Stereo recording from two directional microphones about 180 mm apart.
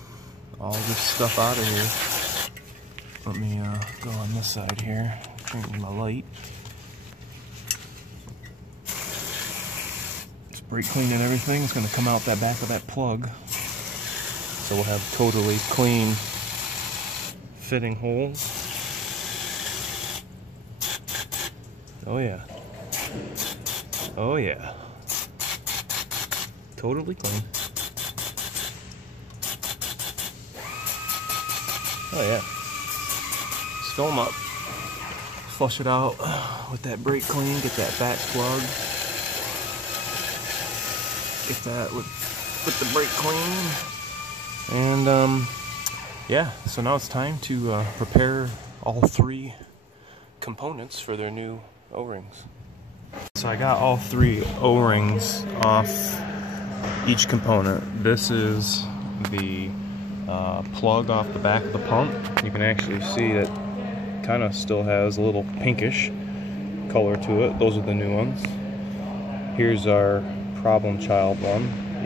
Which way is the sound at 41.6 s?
25° right (ahead or behind).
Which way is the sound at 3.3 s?
30° right (ahead or behind).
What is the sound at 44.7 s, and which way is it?
Speech, 30° right (ahead or behind).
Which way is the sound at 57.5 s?
20° left (ahead or behind).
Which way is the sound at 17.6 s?
55° right (ahead or behind).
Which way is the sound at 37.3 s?
30° right (ahead or behind).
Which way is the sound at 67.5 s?
90° left.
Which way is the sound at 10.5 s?
50° right (ahead or behind).